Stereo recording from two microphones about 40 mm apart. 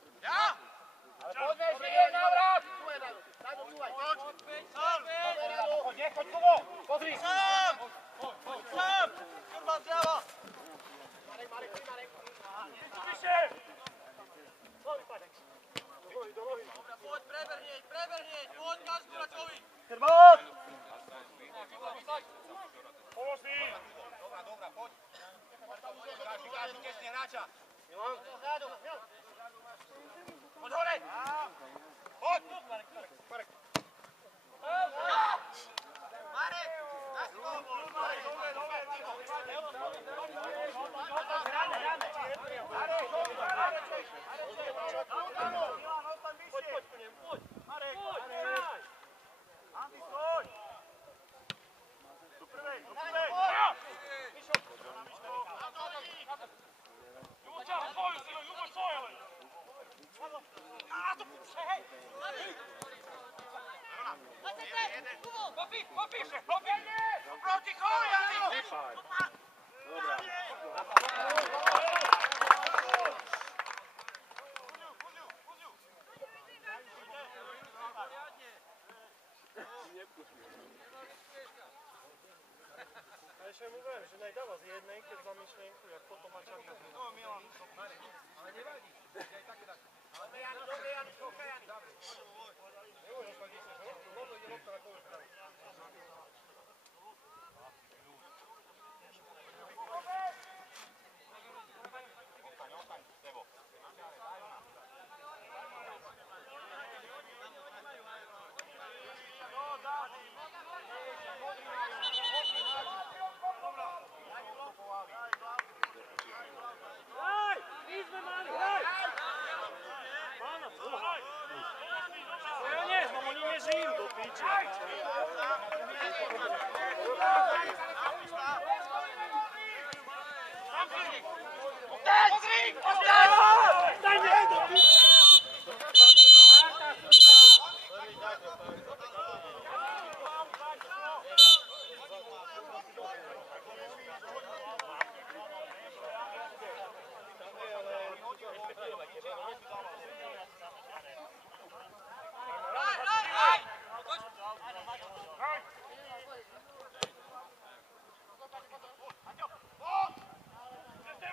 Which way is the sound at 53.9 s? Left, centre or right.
Centre.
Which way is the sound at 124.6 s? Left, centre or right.
Centre.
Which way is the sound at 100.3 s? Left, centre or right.
Centre.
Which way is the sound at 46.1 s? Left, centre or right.
Right.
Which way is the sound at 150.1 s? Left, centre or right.
Right.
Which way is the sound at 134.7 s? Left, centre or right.
Right.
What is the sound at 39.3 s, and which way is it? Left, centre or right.
Speech, right.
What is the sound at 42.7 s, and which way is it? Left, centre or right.
Speech, right.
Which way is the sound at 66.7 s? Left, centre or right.
Centre.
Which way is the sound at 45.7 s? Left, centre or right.
Right.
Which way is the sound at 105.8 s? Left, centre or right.
Centre.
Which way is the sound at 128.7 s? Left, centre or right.
Centre.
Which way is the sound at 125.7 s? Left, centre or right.
Centre.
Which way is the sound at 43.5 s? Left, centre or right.
Right.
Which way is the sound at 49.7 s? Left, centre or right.
Right.